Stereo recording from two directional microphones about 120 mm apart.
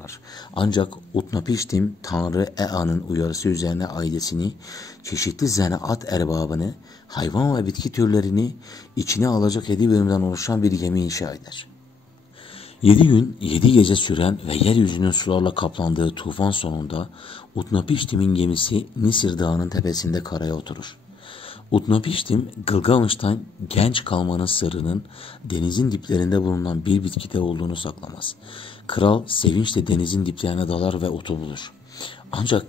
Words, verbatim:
Ancak Utnapiştim Tanrı Ea'nın uyarısı üzerine ailesini, çeşitli zanaat erbabını, hayvan ve bitki türlerini içine alacak yedi bölümden oluşan bir gemi inşa eder. Yedi gün, yedi gece süren ve yeryüzünün sularla kaplandığı tufan sonunda Utnapiştim'in gemisi Nisir Dağı'nın tepesinde karaya oturur. Utnapiştim, Gılgamış'tan genç kalmanın sırrının denizin diplerinde bulunan bir bitkide olduğunu saklamaz. Kral sevinçle denizin diplerine dalar ve otu bulur. Ancak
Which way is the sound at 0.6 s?
40° left (ahead or behind).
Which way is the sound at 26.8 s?
45° left (ahead or behind).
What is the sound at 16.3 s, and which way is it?
Speech, 45° left (ahead or behind).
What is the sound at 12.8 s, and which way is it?
A man's voice, 45° left (ahead or behind).